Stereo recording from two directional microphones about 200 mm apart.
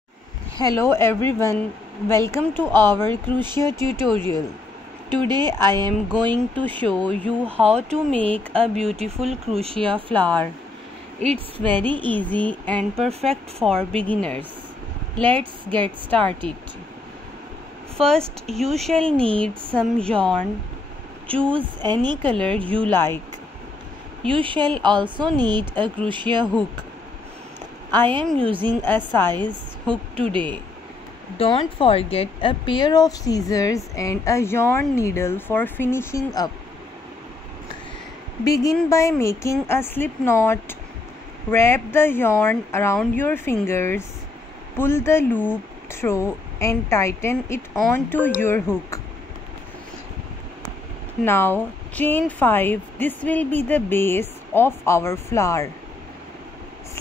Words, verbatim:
Hello everyone, welcome to our Crucia tutorial. Today I am going to show you how to make a beautiful Crucia flower. It's very easy and perfect for beginners. Let's get started. First you shall need some yarn. Choose any color you like. You shall also need a Crucia hook. I am using a size hook today. Don't forget a pair of scissors and a yarn needle for finishing up. Begin by making a slip knot. Wrap the yarn around your fingers. Pull the loop through and tighten it onto your hook. Now chain five. This will be the base of our flower.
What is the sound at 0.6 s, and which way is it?
Speech, 15° left (ahead or behind).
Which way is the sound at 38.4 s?
15° left (ahead or behind).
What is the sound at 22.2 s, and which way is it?
Speech, 5° left (ahead or behind).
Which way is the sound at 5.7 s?
20° right (ahead or behind).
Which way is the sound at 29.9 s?
25° right (ahead or behind).